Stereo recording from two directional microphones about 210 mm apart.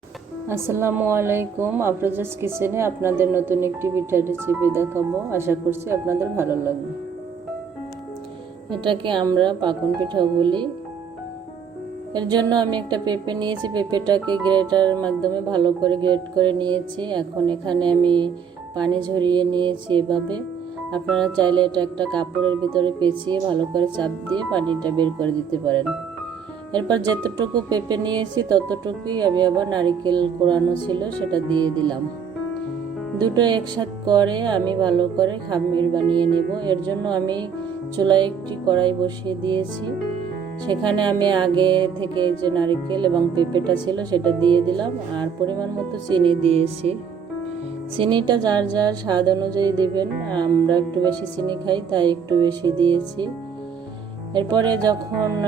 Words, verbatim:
আসসালামু আলাইকুম, আফরোজাস কিচেনে আপনাদের নতুন একটি পিঠার রেসিপি দেখাবো। আশা করছি আপনাদের ভালো লাগবে। এটাকে আমরা পাকন পিঠা বলি। এর জন্য আমি একটা পেঁপে নিয়েছি। পেঁপেটাকে গ্রেটারের মাধ্যমে ভালো করে গ্রেট করে নিয়েছি। এখন এখানে আমি পানি ঝরিয়ে নিয়েছি এভাবে। আপনারা চাইলে এটা একটা কাপড়ের ভিতরে পেঁচিয়ে ভালো করে চাপ দিয়ে পানিটা বের করে দিতে পারেন। এরপর যতটুকু পেঁপে নিয়েছি ততটুকুই আমি আবার নারকেল কোরানো ছিল সেটা দিয়ে দিলাম। দুটো একসাথে করে আমি ভালো করে খামির বানিয়ে নেব। এর জন্য আমি চুলায় একটি কড়াই বসিয়ে দিয়েছি। সেখানে আমি আগে থেকে যে নারকেল এবং পেঁপেটা ছিল সেটা দিয়ে দিলাম, আর পরিমাণ মতো চিনি দিয়েছি। চিনিটা যার যার স্বাদ অনুযায়ী দিবেন। আমরা একটু বেশি চিনি খাই তাই একটু বেশি দিয়েছি। এরপরে যখন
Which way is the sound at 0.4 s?
10° right (ahead or behind).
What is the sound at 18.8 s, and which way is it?
Speech, 20° right (ahead or behind).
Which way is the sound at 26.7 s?
20° right (ahead or behind).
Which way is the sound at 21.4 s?
20° right (ahead or behind).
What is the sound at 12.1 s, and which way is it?
A woman's voice, 20° right (ahead or behind).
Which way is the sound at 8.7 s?
20° right (ahead or behind).